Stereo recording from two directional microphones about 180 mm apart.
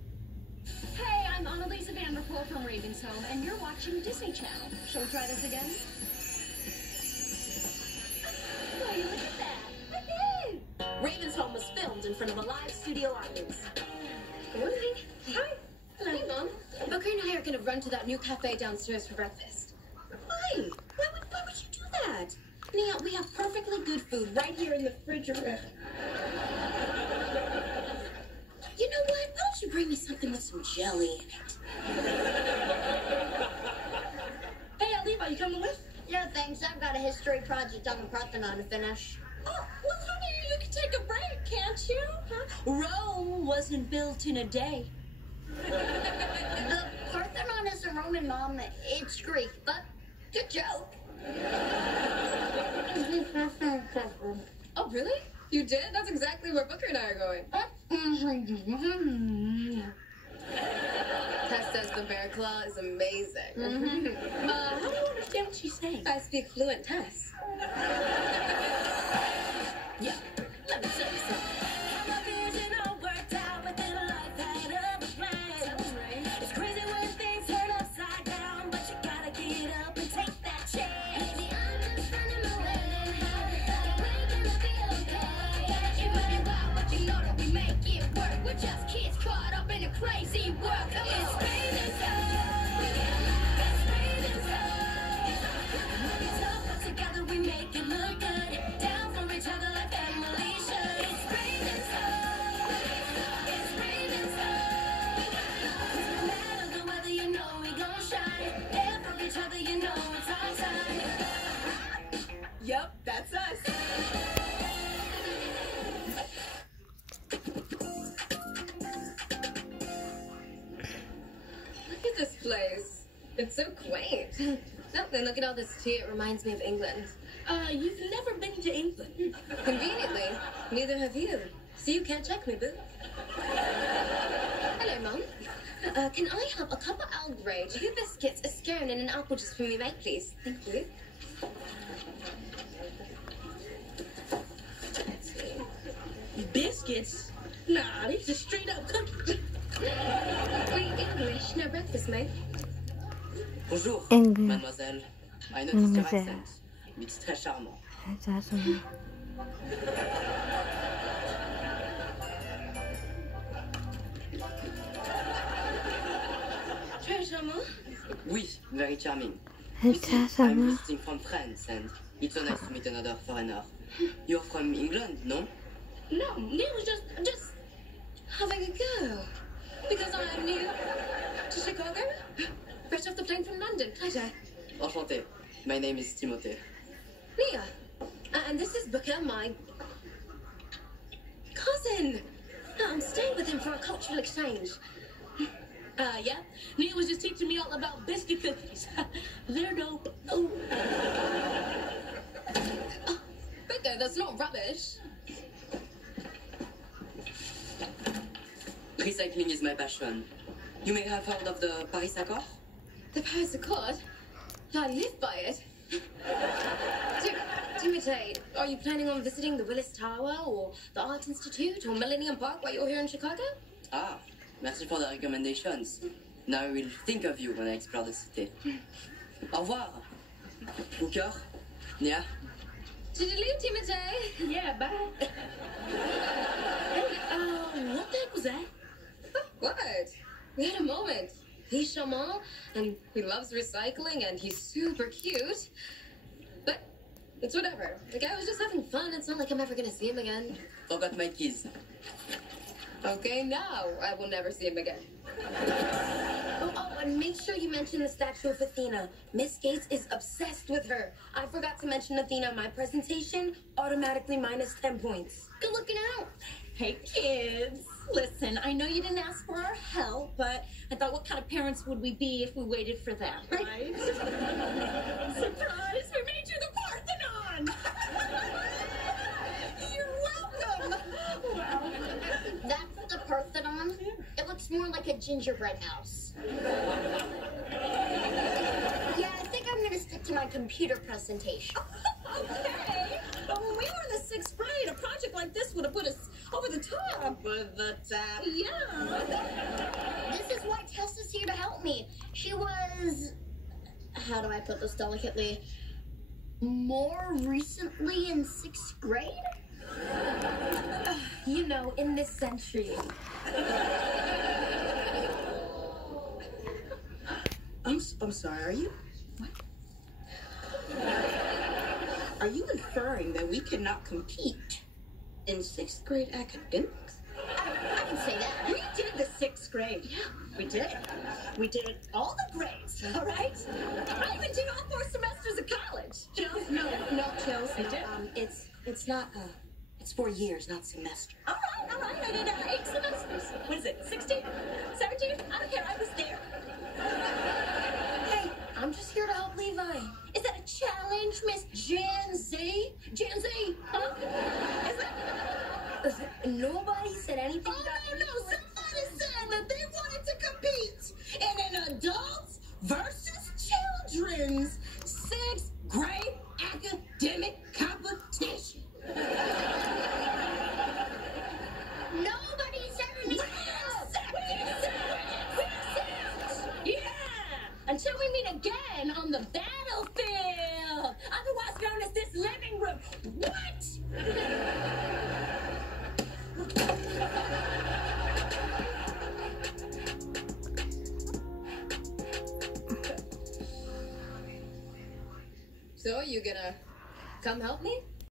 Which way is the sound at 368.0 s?
Centre (ahead or behind).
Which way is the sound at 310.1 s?
5° right (ahead or behind).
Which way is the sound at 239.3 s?
Centre (ahead or behind).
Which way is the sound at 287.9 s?
5° left (ahead or behind).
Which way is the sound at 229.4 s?
Centre (ahead or behind).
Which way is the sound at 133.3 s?
5° left (ahead or behind).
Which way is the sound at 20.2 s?
5° left (ahead or behind).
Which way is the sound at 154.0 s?
10° left (ahead or behind).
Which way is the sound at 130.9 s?
25° right (ahead or behind).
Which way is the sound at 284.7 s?
Centre (ahead or behind).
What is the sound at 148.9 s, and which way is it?
Chuckle, 25° right (ahead or behind).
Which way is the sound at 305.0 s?
30° right (ahead or behind).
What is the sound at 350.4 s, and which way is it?
Whimper, centre (ahead or behind).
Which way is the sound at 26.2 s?
25° right (ahead or behind).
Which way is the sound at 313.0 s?
Centre (ahead or behind).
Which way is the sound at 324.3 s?
25° right (ahead or behind).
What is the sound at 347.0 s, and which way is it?
Snicker, centre (ahead or behind).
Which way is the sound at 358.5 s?
25° right (ahead or behind).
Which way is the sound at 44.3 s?
5° left (ahead or behind).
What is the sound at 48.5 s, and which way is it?
Speech, 5° left (ahead or behind).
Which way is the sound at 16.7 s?
5° left (ahead or behind).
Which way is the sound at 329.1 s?
25° right (ahead or behind).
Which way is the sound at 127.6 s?
5° left (ahead or behind).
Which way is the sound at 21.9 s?
5° left (ahead or behind).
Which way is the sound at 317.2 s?
Centre (ahead or behind).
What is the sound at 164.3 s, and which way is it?
Music, 25° right (ahead or behind).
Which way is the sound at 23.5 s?
5° left (ahead or behind).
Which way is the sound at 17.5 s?
5° left (ahead or behind).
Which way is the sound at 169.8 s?
5° left (ahead or behind).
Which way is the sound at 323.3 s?
Centre (ahead or behind).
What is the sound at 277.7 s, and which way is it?
Speech, 25° right (ahead or behind).